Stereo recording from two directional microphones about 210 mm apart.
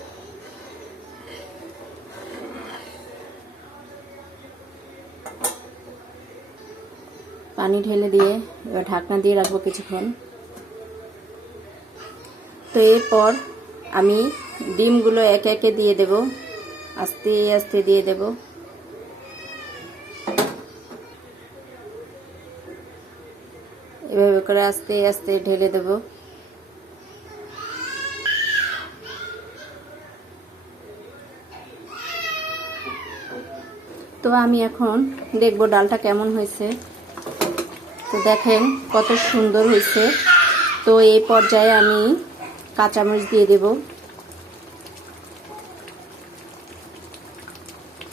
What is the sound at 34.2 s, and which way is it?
Speech, 15° right (ahead or behind).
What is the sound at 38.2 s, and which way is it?
Speech, 15° right (ahead or behind).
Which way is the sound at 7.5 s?
15° right (ahead or behind).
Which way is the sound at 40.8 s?
15° right (ahead or behind).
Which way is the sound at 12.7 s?
10° right (ahead or behind).